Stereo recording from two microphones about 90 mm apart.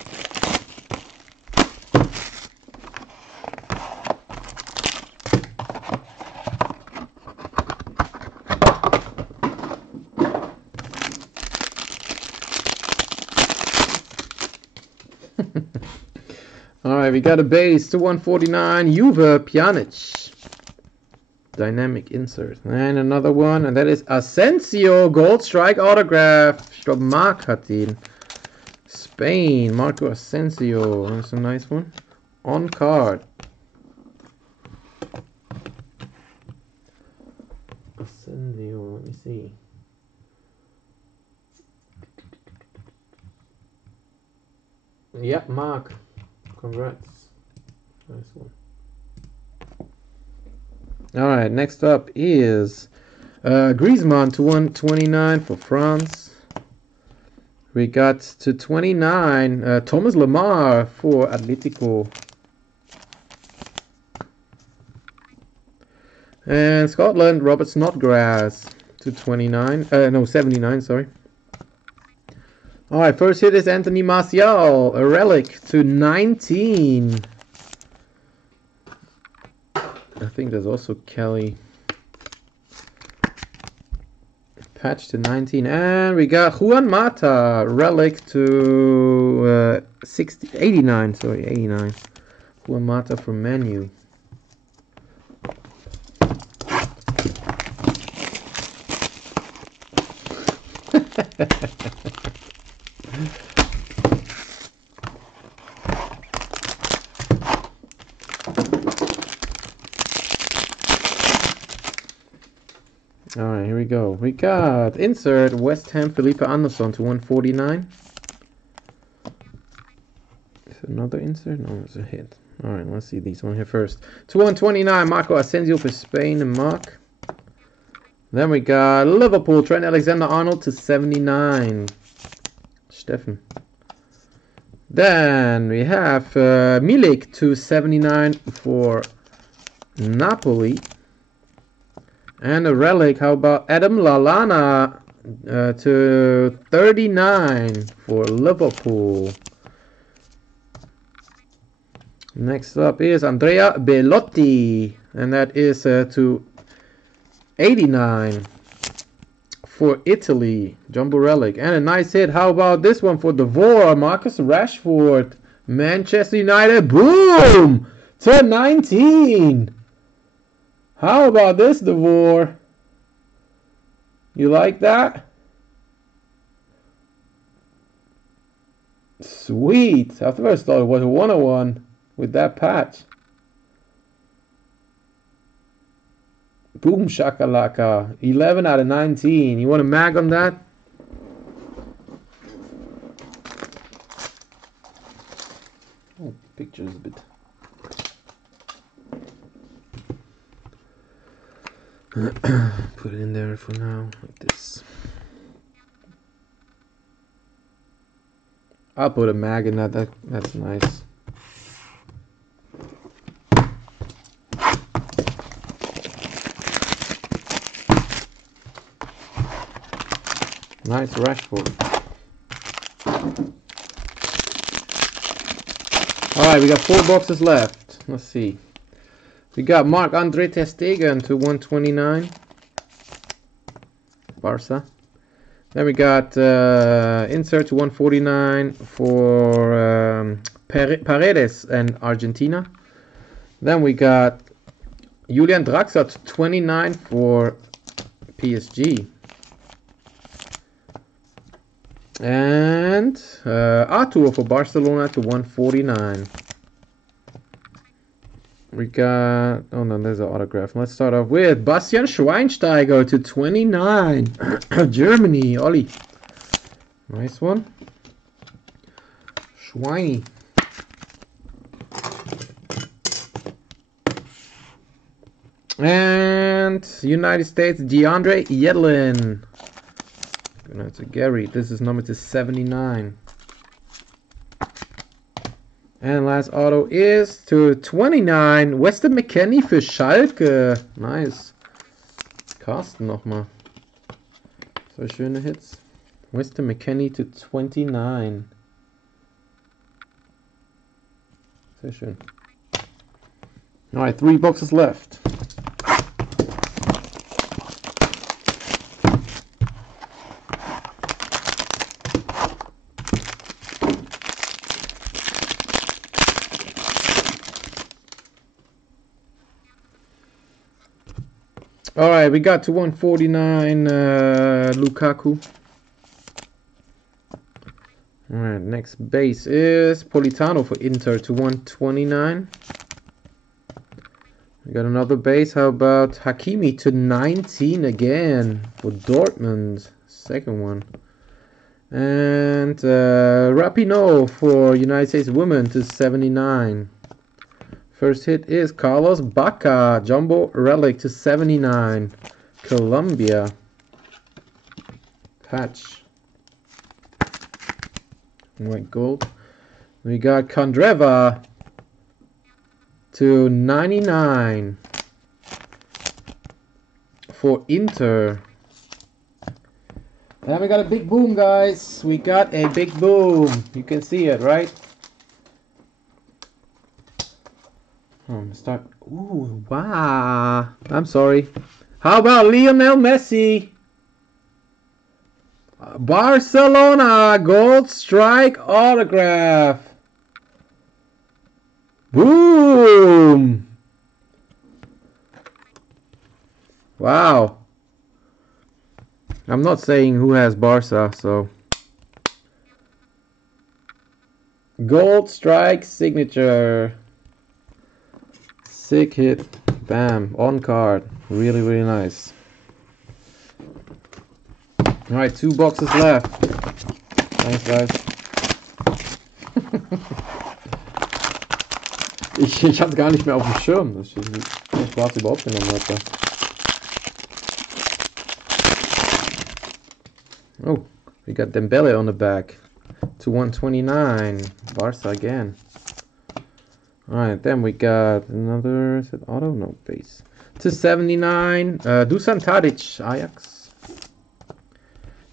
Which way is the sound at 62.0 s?
10° left (ahead or behind).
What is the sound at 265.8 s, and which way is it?
Crumpling, 5° left (ahead or behind).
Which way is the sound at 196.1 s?
30° right (ahead or behind).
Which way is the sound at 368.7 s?
60° left (ahead or behind).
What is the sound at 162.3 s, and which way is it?
Speech, 5° left (ahead or behind).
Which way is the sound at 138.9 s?
10° left (ahead or behind).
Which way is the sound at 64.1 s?
40° left (ahead or behind).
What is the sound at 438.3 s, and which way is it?
Speech, 20° left (ahead or behind).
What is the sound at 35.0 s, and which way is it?
Computer keyboard, 15° right (ahead or behind).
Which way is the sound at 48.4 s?
30° right (ahead or behind).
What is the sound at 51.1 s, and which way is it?
Speech, 5° left (ahead or behind).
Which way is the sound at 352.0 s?
20° left (ahead or behind).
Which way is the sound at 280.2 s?
5° right (ahead or behind).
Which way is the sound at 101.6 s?
Centre (ahead or behind).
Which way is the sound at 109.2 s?
15° right (ahead or behind).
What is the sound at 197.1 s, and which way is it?
Typewriter, 35° right (ahead or behind).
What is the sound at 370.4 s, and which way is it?
Speech, 55° left (ahead or behind).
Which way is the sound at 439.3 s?
35° left (ahead or behind).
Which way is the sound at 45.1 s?
35° right (ahead or behind).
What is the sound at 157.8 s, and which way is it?
Speech, 10° right (ahead or behind).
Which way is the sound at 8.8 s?
55° right (ahead or behind).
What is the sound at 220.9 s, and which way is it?
Speech, 15° right (ahead or behind).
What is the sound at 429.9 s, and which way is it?
Typewriter, 65° right (ahead or behind).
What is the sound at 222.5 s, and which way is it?
Crumpling, 5° right (ahead or behind).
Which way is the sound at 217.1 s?
Centre (ahead or behind).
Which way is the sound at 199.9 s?
25° right (ahead or behind).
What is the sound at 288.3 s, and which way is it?
Speech, 5° left (ahead or behind).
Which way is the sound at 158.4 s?
5° left (ahead or behind).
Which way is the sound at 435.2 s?
5° right (ahead or behind).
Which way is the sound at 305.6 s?
5° right (ahead or behind).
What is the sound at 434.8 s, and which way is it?
Speech, 5° right (ahead or behind).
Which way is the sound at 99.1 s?
5° left (ahead or behind).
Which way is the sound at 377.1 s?
50° right (ahead or behind).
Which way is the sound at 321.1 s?
5° right (ahead or behind).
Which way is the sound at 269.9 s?
Centre (ahead or behind).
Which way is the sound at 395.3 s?
5° left (ahead or behind).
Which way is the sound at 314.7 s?
20° right (ahead or behind).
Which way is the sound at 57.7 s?
Centre (ahead or behind).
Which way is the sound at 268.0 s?
65° left (ahead or behind).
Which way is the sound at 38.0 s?
40° right (ahead or behind).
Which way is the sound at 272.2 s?
15° left (ahead or behind).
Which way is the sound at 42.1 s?
40° right (ahead or behind).